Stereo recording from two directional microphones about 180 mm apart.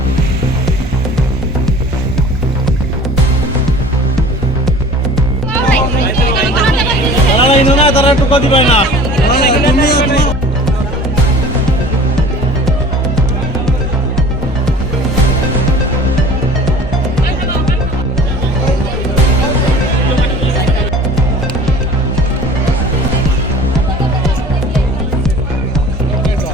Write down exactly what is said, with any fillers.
তারা একটু কদি পায় না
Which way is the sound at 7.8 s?
30° left (ahead or behind).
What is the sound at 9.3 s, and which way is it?
Music, 65° left (ahead or behind).